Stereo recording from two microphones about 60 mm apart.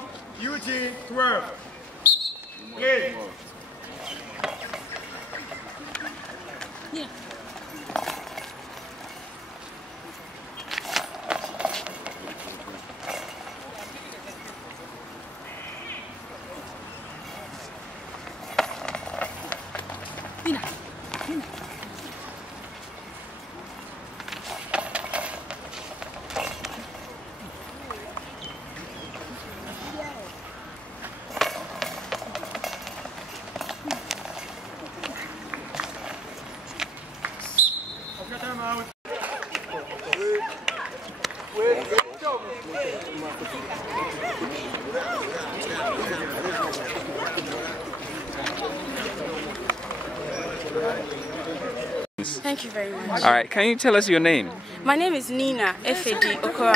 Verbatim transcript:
Eugene, twelve. Play. Yeah. Nina. Nina. Thank you very much. All right, can you tell us your name? My name is Nina Efedi Okora.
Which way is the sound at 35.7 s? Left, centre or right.
Centre.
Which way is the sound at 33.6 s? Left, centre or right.
Centre.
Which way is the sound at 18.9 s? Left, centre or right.
Left.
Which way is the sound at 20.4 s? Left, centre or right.
Left.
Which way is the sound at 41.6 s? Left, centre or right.
Right.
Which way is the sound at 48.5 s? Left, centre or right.
Right.